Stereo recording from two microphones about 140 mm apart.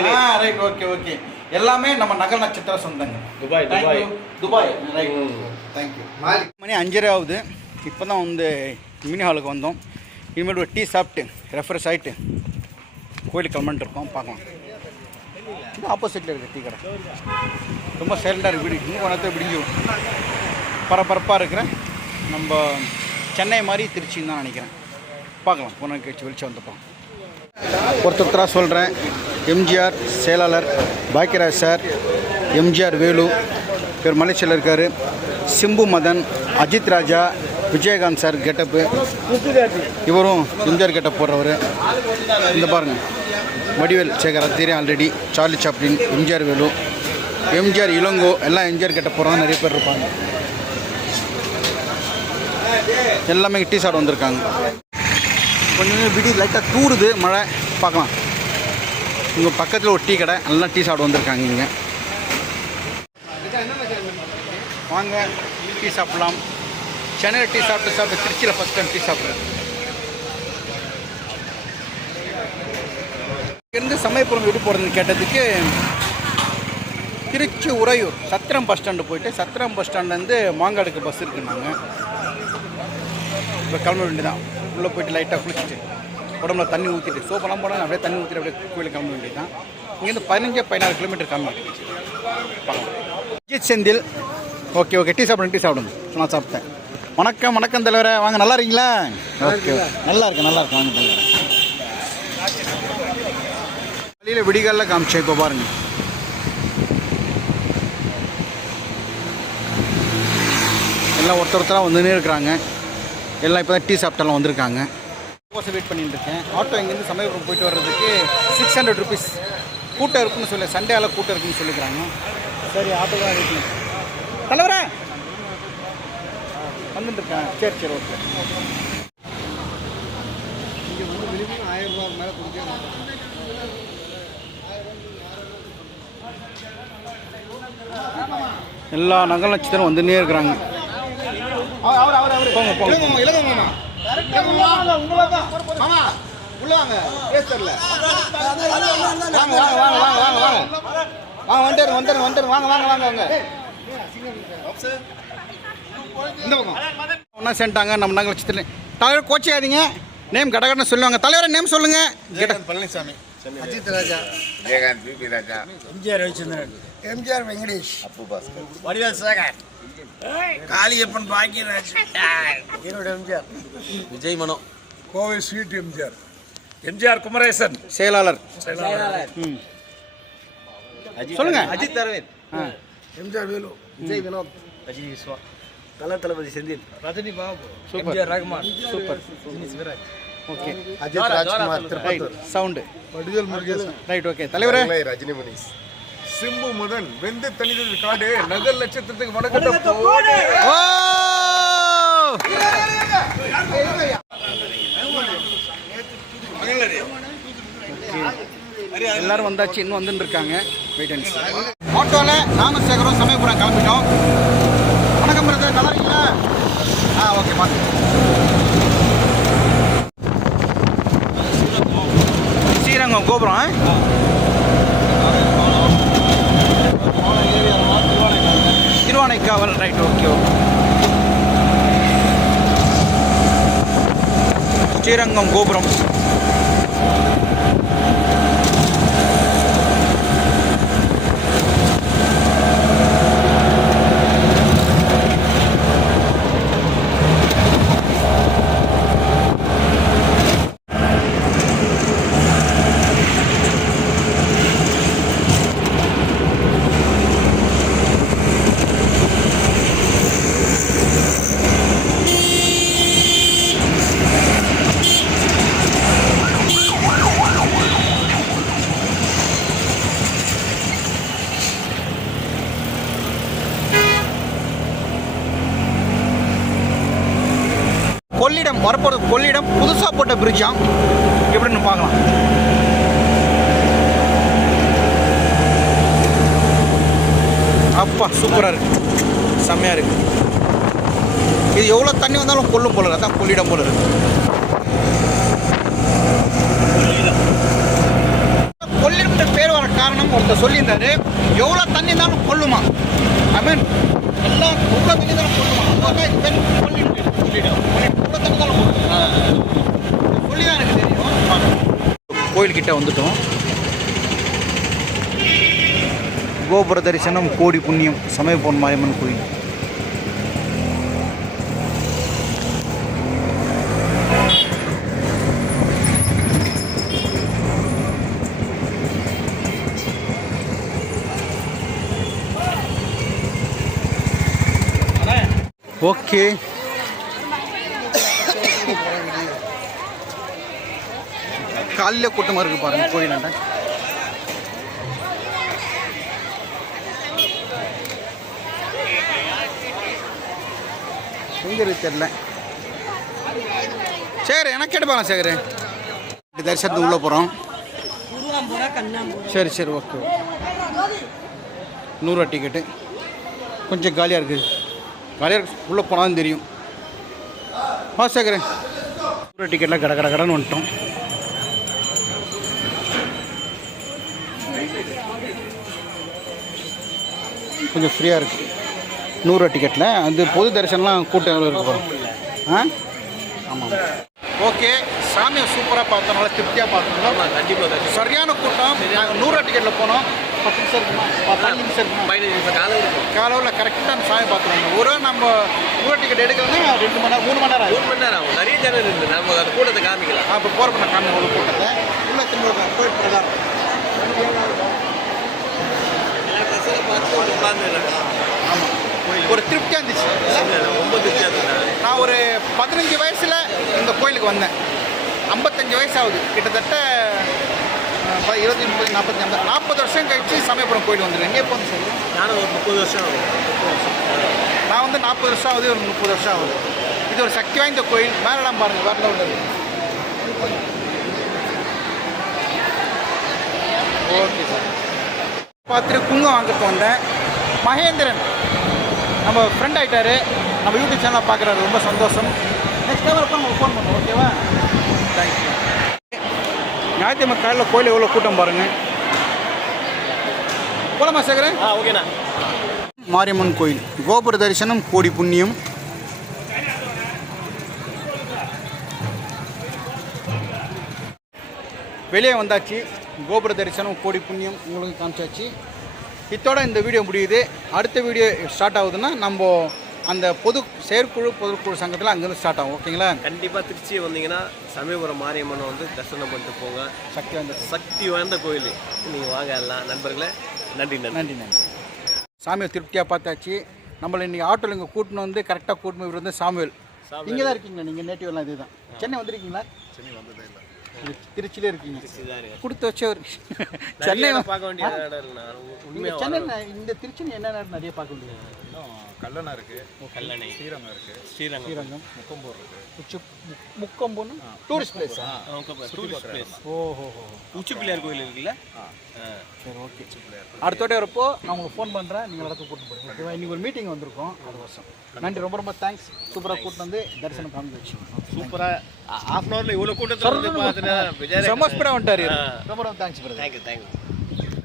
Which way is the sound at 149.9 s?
45° left (ahead or behind).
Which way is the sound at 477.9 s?
25° left (ahead or behind).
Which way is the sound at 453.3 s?
5° left (ahead or behind).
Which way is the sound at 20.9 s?
Centre (ahead or behind).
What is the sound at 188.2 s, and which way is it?
A man's voice, 35° left (ahead or behind).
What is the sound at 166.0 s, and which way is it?
A man's voice, 30° left (ahead or behind).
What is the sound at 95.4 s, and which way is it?
A man's voice, 15° left (ahead or behind).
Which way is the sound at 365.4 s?
5° left (ahead or behind).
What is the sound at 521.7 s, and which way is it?
Speech, 15° right (ahead or behind).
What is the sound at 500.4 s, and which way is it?
Speech, 50° left (ahead or behind).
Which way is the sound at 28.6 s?
10° left (ahead or behind).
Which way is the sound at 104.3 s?
5° right (ahead or behind).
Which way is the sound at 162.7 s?
30° left (ahead or behind).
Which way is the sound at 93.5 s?
20° left (ahead or behind).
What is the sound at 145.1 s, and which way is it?
Speech, centre (ahead or behind).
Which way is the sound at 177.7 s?
5° left (ahead or behind).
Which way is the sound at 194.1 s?
5° left (ahead or behind).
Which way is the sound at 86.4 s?
5° left (ahead or behind).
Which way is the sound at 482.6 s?
Centre (ahead or behind).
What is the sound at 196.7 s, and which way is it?
A man's voice, 25° left (ahead or behind).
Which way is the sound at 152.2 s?
90° left.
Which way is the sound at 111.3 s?
5° right (ahead or behind).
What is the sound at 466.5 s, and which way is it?
A man's voice, centre (ahead or behind).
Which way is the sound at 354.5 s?
Centre (ahead or behind).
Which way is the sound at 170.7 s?
25° left (ahead or behind).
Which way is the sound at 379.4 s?
15° left (ahead or behind).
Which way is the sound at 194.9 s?
25° left (ahead or behind).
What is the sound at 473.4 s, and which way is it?
Speech, 25° left (ahead or behind).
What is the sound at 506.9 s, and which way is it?
Speech, 20° right (ahead or behind).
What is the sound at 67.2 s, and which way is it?
Speech, 5° right (ahead or behind).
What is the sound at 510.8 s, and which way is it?
Speech, 15° right (ahead or behind).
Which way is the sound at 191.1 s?
25° left (ahead or behind).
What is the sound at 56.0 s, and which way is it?
Speech, 20° left (ahead or behind).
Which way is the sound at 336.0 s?
15° left (ahead or behind).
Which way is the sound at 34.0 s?
15° left (ahead or behind).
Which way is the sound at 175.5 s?
20° left (ahead or behind).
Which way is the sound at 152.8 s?
45° left (ahead or behind).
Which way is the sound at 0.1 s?
10° right (ahead or behind).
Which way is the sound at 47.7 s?
Centre (ahead or behind).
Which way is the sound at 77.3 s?
Centre (ahead or behind).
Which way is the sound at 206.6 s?
90° left.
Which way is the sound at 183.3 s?
25° left (ahead or behind).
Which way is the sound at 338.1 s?
65° left (ahead or behind).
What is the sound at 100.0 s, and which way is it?
Speech, 55° left (ahead or behind).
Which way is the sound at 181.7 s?
20° left (ahead or behind).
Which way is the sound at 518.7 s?
20° left (ahead or behind).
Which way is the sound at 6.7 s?
5° left (ahead or behind).